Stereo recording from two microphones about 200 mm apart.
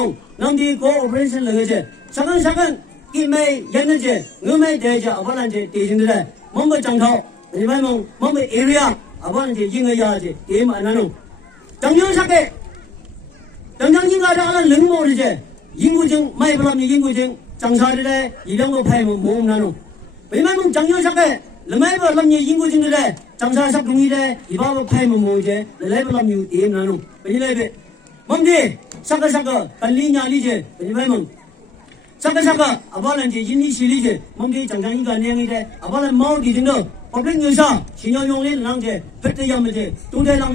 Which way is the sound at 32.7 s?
60° left (ahead or behind).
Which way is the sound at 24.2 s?
60° left (ahead or behind).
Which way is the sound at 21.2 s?
Centre (ahead or behind).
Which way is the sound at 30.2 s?
60° left (ahead or behind).